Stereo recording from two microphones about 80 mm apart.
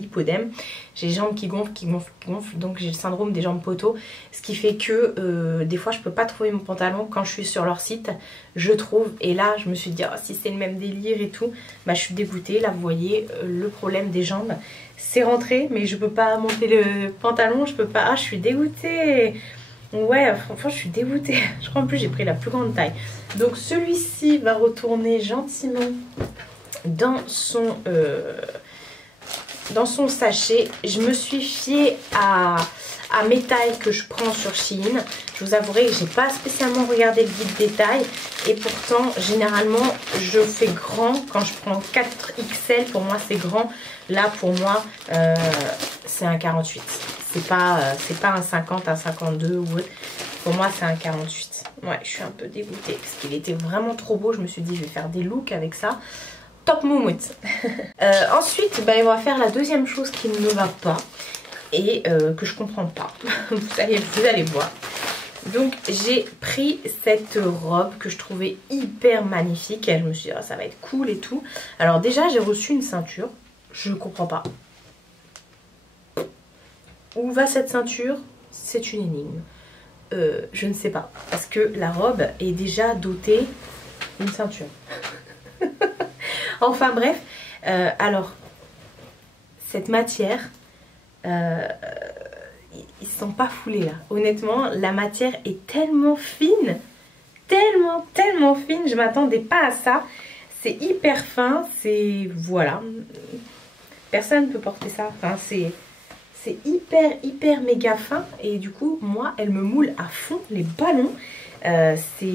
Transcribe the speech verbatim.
l'hypodème. J'ai les jambes qui gonflent, qui gonflent, qui gonflent, donc j'ai le syndrome des jambes poteaux, ce qui fait que euh, des fois je peux pas trouver mon pantalon quand je suis sur leur site, je trouve, et là je me suis dit oh, si c'est le même délire et tout, bah je suis dégoûtée. Là vous voyez euh, le problème des jambes, c'est rentré mais je peux pas monter le pantalon, je peux pas, ah je suis dégoûtée. Ouais, franchement je suis dégoûtée. Je crois en plus j'ai pris la plus grande taille. Donc celui-ci va retourner gentiment dans son euh, dans son sachet. Je me suis fiée à, à mes tailles que je prends sur Shein. Je vous avouerai que j'ai pas spécialement regardé le guide des tailles, et pourtant généralement je fais grand quand je prends quatre X L. Pour moi c'est grand. Là pour moi euh, c'est un quarante-huit. C'est pas, euh, c'est pas un cinquante, un cinquante-deux ou autre. Pour moi c'est un quarante-huit. Ouais, je suis un peu dégoûtée parce qu'il était vraiment trop beau. Je me suis dit je vais faire des looks avec ça. Top moumoute. euh, ensuite bah, on va faire la deuxième chose qui ne va pas et euh, que je comprends pas. vous, allez, vous allez voir. Donc j'ai pris cette robe que je trouvais hyper magnifique. Et je me suis dit oh, ça va être cool et tout. Alors déjà j'ai reçu une ceinture. Je ne comprends pas. Où va cette ceinture? C'est une énigme. Euh, je ne sais pas. Parce que la robe est déjà dotée d'une ceinture. Enfin bref. Euh, alors, cette matière, euh, ils ne sont pas foulés là. Honnêtement, la matière est tellement fine. Tellement, tellement fine. Je ne m'attendais pas à ça. C'est hyper fin. C'est... Voilà. Personne ne peut porter ça. Enfin, c'est... C'est hyper hyper méga fin et du coup moi elle me moule à fond les ballons. Euh, c'est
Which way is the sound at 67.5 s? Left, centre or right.
Centre.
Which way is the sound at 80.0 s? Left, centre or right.
Left.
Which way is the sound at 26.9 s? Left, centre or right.
Centre.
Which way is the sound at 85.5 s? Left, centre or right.
Left.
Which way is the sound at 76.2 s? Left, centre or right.
Left.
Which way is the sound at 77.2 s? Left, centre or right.
Centre.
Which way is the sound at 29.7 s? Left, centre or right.
Centre.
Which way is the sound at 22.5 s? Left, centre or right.
Centre.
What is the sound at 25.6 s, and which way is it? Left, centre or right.
Speech, centre.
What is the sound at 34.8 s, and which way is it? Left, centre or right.
Speech, centre.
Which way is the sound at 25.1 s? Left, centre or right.
Centre.